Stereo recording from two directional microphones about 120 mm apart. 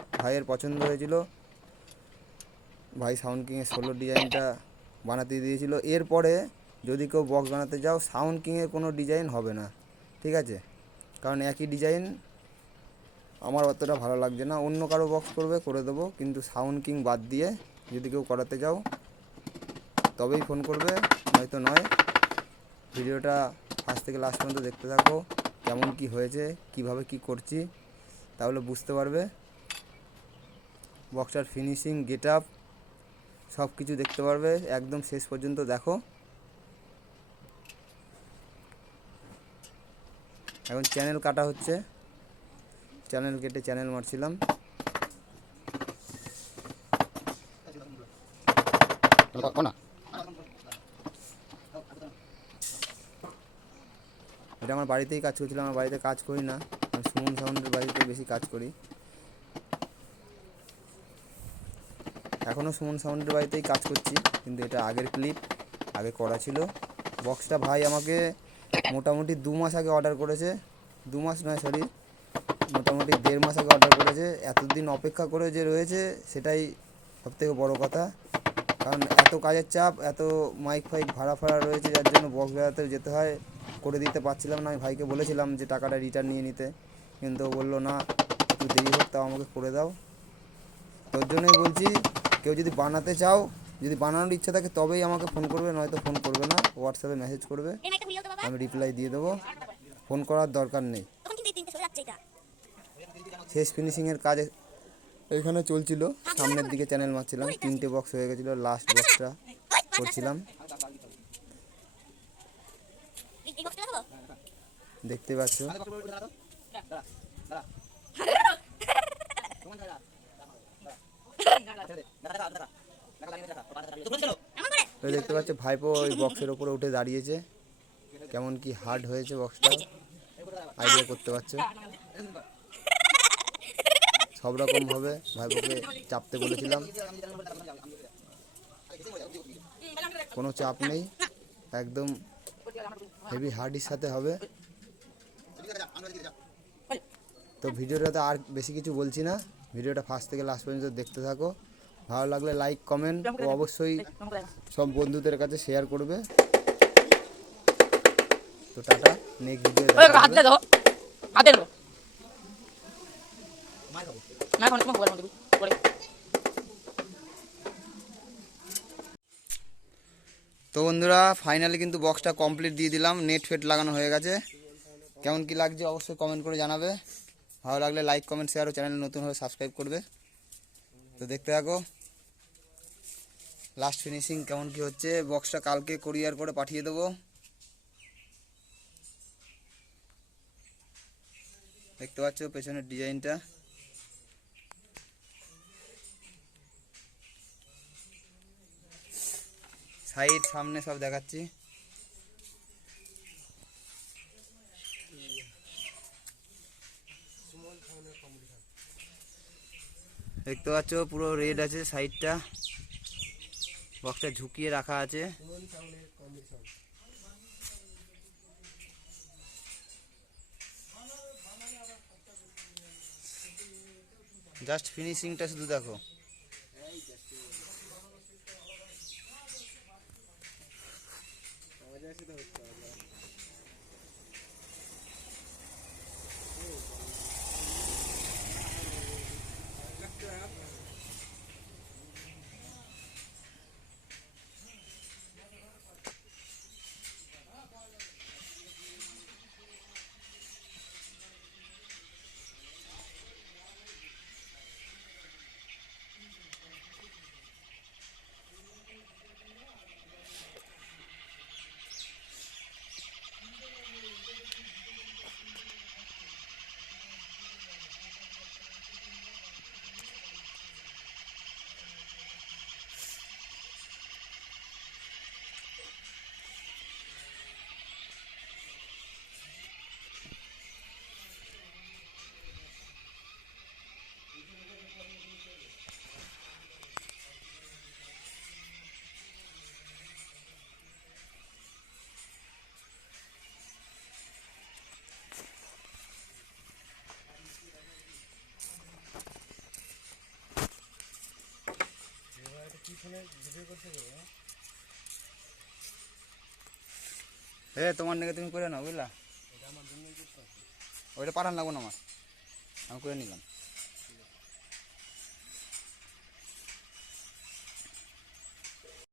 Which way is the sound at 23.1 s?
20° right (ahead or behind).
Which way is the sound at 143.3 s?
25° right (ahead or behind).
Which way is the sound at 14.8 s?
30° right (ahead or behind).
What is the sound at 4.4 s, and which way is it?
Speech, 25° right (ahead or behind).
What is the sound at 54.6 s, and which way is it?
Speech, 35° right (ahead or behind).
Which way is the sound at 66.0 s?
25° right (ahead or behind).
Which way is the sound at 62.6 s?
25° right (ahead or behind).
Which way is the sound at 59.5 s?
Centre (ahead or behind).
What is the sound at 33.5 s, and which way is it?
Speech, 20° right (ahead or behind).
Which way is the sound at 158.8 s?
20° right (ahead or behind).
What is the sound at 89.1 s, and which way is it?
Speech, 30° right (ahead or behind).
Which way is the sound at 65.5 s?
Centre (ahead or behind).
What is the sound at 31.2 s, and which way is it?
Speech, 20° right (ahead or behind).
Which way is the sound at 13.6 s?
35° right (ahead or behind).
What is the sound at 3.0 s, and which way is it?
Speech, 30° right (ahead or behind).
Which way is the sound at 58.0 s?
35° right (ahead or behind).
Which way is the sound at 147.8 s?
25° right (ahead or behind).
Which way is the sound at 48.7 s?
Centre (ahead or behind).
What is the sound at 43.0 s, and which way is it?
Speech, 25° right (ahead or behind).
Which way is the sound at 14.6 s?
10° right (ahead or behind).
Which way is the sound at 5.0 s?
35° right (ahead or behind).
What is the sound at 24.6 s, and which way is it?
Speech, 20° right (ahead or behind).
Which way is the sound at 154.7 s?
40° right (ahead or behind).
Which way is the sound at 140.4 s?
25° right (ahead or behind).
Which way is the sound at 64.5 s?
20° right (ahead or behind).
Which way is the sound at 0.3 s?
25° right (ahead or behind).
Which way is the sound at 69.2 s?
35° right (ahead or behind).